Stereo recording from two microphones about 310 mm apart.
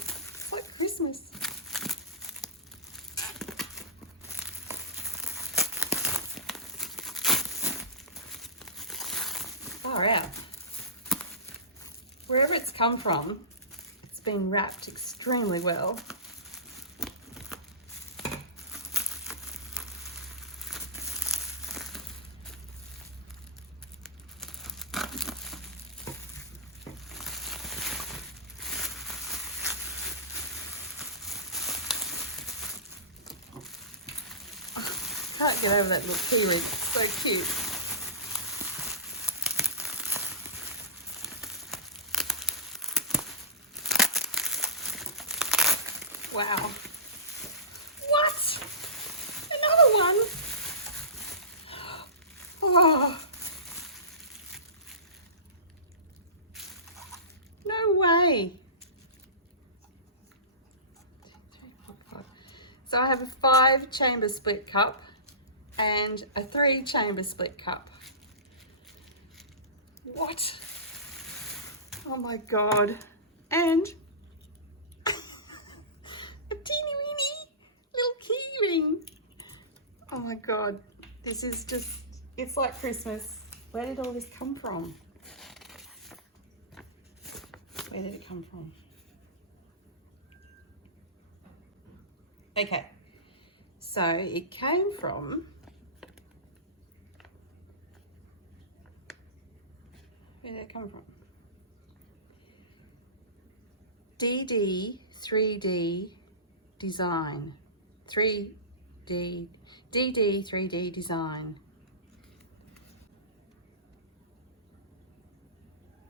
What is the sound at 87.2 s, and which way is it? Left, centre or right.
Walk, centre.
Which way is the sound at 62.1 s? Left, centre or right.
Centre.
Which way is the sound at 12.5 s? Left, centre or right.
Centre.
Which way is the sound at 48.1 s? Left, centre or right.
Centre.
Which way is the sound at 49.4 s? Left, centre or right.
Centre.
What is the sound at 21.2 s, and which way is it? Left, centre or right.
Crumpling, centre.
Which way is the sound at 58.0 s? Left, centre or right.
Centre.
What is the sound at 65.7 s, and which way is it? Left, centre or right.
A woman's voice, centre.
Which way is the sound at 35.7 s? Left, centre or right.
Centre.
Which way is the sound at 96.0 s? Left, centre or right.
Centre.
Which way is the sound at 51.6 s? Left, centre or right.
Centre.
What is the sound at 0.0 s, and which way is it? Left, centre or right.
Frying, centre.